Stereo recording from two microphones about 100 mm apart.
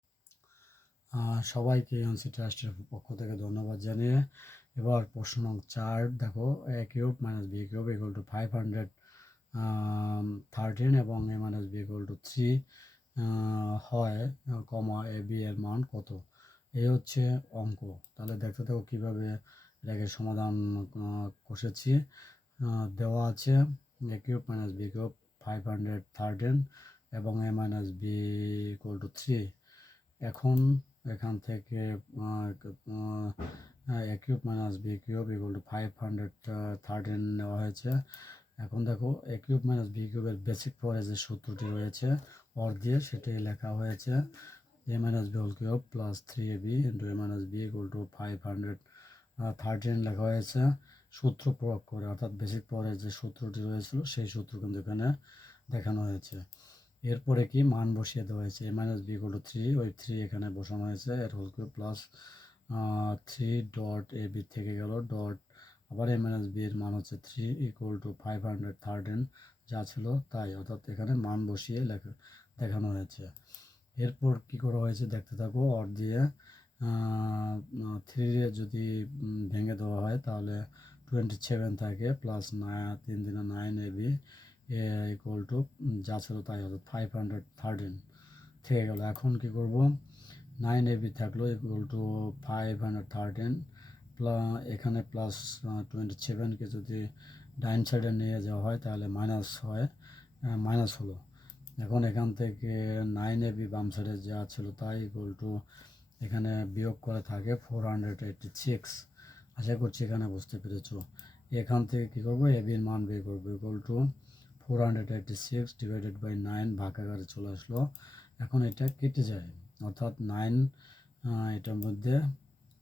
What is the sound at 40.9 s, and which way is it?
Speech, 40° left (ahead or behind).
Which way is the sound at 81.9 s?
35° left (ahead or behind).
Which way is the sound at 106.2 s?
35° left (ahead or behind).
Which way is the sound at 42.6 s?
30° left (ahead or behind).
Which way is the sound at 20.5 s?
35° left (ahead or behind).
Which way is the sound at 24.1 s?
35° left (ahead or behind).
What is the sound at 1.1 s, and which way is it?
Speech, 30° left (ahead or behind).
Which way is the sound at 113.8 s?
45° left (ahead or behind).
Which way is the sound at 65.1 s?
45° left (ahead or behind).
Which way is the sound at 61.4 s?
40° left (ahead or behind).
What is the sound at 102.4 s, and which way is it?
Speech, 40° left (ahead or behind).